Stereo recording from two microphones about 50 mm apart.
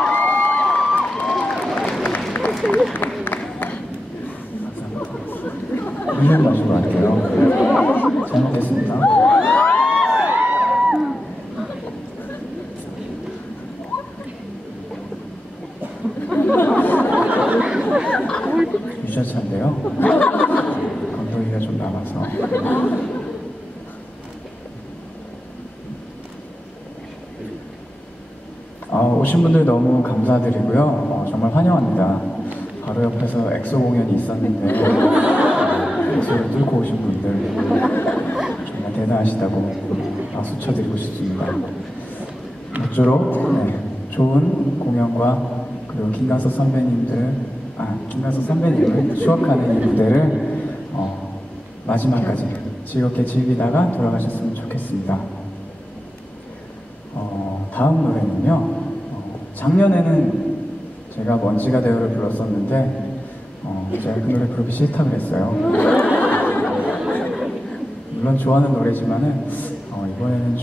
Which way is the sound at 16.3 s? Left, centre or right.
Left.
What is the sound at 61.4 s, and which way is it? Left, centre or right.
Speech, left.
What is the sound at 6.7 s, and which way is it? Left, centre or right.
A man's voice, left.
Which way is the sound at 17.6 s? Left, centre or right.
Centre.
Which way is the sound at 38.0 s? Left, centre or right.
Left.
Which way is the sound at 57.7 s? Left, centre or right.
Left.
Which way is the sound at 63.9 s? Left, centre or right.
Left.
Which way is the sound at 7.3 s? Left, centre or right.
Left.